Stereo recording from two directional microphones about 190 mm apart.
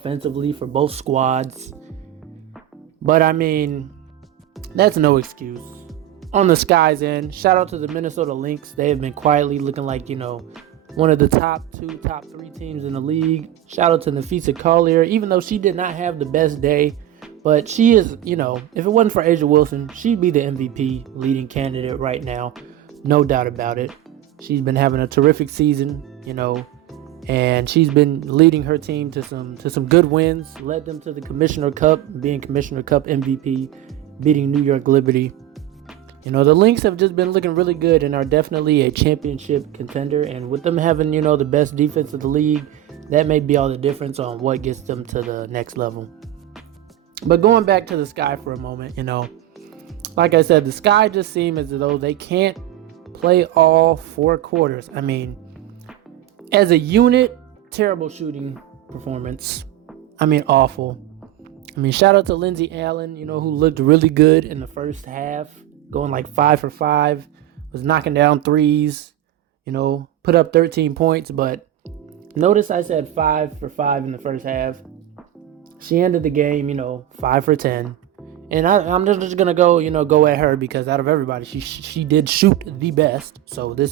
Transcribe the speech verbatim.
offensively for both squads. But, I mean, that's no excuse. On the Sky's end, shout out to the Minnesota Lynx. They have been quietly looking like, you know, one of the top two, top three teams in the league. Shout out to Napheesa Collier, even though she did not have the best day. But she is, you know, if it wasn't for A'ja Wilson, she'd be the M V P leading candidate right now. No doubt about it. She's been having a terrific season, you know, and she's been leading her team to some to some good wins. Led them to the Commissioner Cup, being Commissioner Cup M V P, beating New York Liberty. You know, the Lynx have just been looking really good and are definitely a championship contender. And with them having, you know, the best defense of the league, that may be all the difference on what gets them to the next level. But going back to the Sky for a moment, you know, like I said, the Sky just seem as though they can't play all four quarters. I mean, as a unit, terrible shooting performance. I mean, awful. I mean, shout out to Lindsey Allen, you know, who looked really good in the first half, going like five for five, was knocking down threes, you know, put up thirteen points. But notice I said five for five in the first half. She ended the game, you know, five for ten. And I, I'm just going to go, you know, go at her because out of everybody, she she did shoot the best. So this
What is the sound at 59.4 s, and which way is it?
Speech, 60° right (ahead or behind).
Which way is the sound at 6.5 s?
55° right (ahead or behind).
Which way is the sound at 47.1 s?
55° right (ahead or behind).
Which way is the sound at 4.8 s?
55° right (ahead or behind).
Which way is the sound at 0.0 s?
30° right (ahead or behind).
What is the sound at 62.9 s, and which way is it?
Speech, 60° right (ahead or behind).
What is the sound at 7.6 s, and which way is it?
Speech, 35° right (ahead or behind).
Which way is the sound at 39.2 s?
35° right (ahead or behind).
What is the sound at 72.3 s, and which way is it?
Speech, 40° right (ahead or behind).